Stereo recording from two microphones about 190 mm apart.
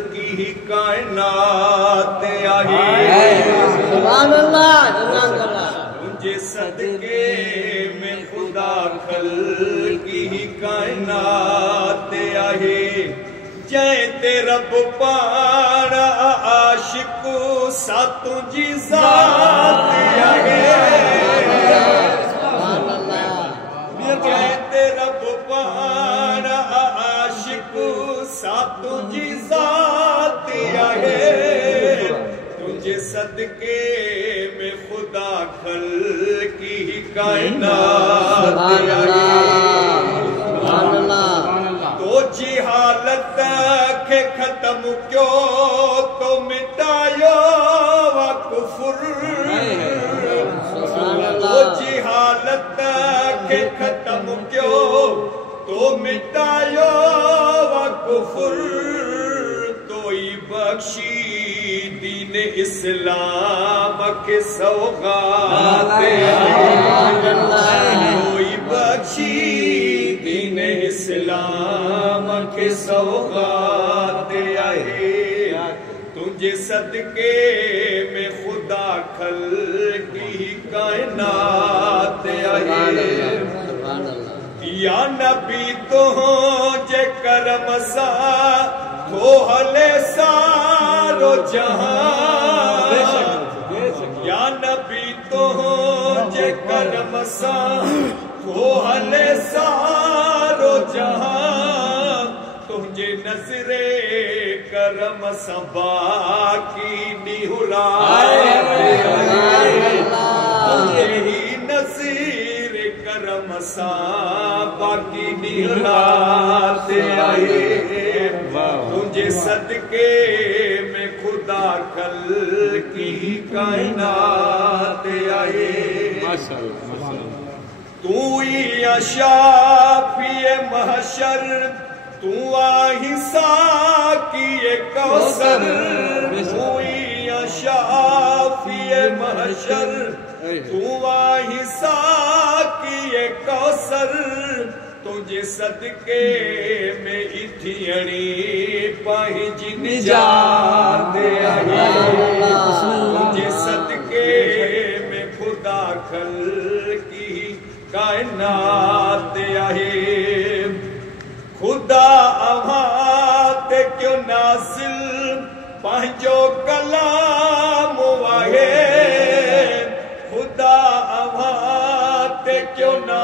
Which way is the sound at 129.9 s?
35° right (ahead or behind).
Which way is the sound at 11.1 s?
35° right (ahead or behind).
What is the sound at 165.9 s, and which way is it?
Music, 35° right (ahead or behind).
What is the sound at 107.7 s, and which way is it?
Music, 40° right (ahead or behind).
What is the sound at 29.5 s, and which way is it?
Music, 40° right (ahead or behind).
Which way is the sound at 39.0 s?
25° right (ahead or behind).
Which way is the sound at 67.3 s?
25° right (ahead or behind).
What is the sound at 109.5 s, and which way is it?
Mantra, 40° right (ahead or behind).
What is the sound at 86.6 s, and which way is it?
Chant, 35° right (ahead or behind).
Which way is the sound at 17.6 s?
35° right (ahead or behind).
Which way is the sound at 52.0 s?
35° right (ahead or behind).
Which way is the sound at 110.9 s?
40° right (ahead or behind).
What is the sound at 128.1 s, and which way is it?
Male singing, 35° right (ahead or behind).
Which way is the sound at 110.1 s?
25° right (ahead or behind).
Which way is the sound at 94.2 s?
35° right (ahead or behind).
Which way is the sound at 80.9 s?
35° right (ahead or behind).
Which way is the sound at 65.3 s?
40° right (ahead or behind).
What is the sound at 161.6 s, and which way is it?
Chant, 35° right (ahead or behind).